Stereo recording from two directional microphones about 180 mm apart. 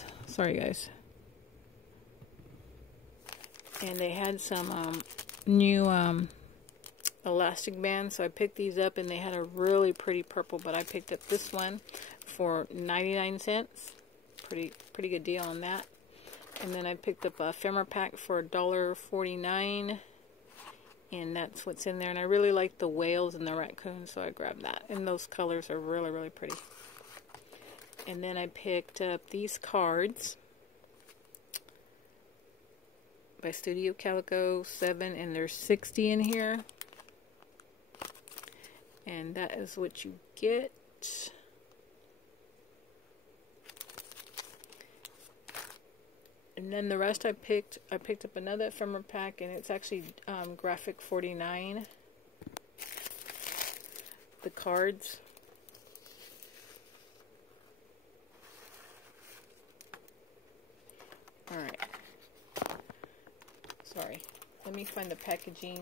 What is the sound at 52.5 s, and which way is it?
Crumpling, 50° left (ahead or behind).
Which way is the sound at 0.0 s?
35° left (ahead or behind).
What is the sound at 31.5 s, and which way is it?
Scissors, 45° left (ahead or behind).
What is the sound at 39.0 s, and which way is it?
Speech, 45° left (ahead or behind).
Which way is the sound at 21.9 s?
40° left (ahead or behind).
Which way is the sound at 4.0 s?
40° left (ahead or behind).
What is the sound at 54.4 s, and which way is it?
Speech, 45° left (ahead or behind).